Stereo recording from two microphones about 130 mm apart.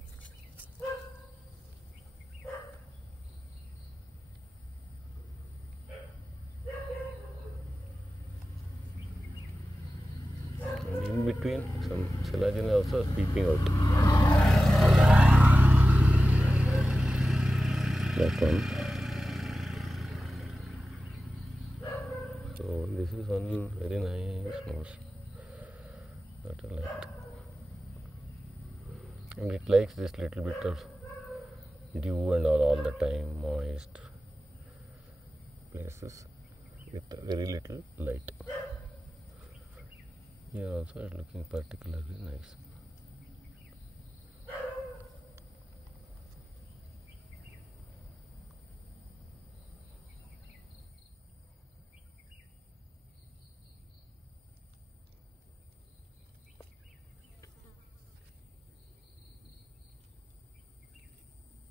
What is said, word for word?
And in between, some Silagina also peeping out. That one. So this is one very nice mouse. That I liked. And it likes this little bit of dew and all, all the time, moist places with very little light. Here also it's looking particularly nice.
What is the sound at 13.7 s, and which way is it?
Vehicle, 25° left (ahead or behind).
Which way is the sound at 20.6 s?
Centre (ahead or behind).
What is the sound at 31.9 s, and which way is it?
Speech, 5° right (ahead or behind).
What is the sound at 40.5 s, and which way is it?
Speech, 5° right (ahead or behind).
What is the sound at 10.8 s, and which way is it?
Speech, centre (ahead or behind).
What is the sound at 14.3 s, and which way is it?
Vehicle, 5° left (ahead or behind).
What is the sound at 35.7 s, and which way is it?
Speech, 20° right (ahead or behind).